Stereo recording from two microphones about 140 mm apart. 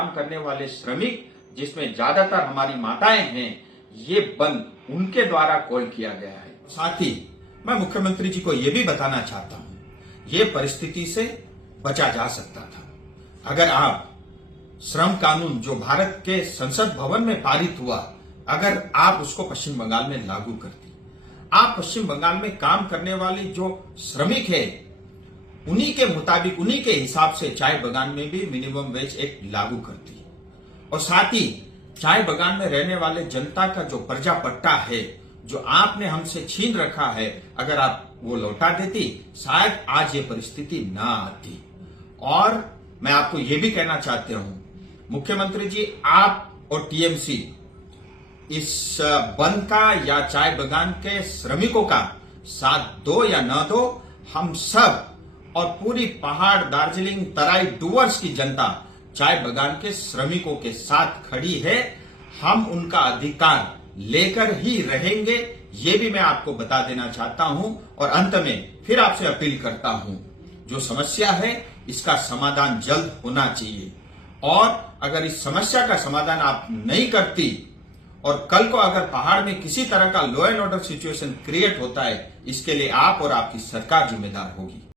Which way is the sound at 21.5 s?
35° left (ahead or behind).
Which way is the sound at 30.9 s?
35° left (ahead or behind).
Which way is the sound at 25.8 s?
40° left (ahead or behind).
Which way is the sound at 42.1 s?
40° left (ahead or behind).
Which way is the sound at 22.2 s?
35° left (ahead or behind).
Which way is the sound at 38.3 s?
40° left (ahead or behind).